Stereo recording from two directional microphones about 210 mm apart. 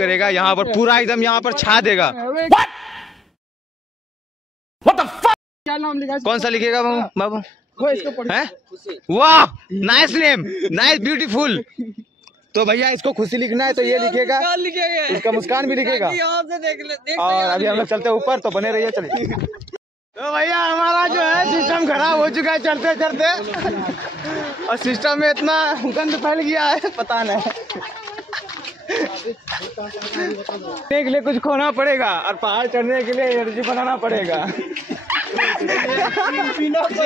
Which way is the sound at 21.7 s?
Centre (ahead or behind).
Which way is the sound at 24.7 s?
Centre (ahead or behind).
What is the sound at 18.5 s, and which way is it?
A man's voice, 10° right (ahead or behind).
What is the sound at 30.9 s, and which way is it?
A man's voice, 5° right (ahead or behind).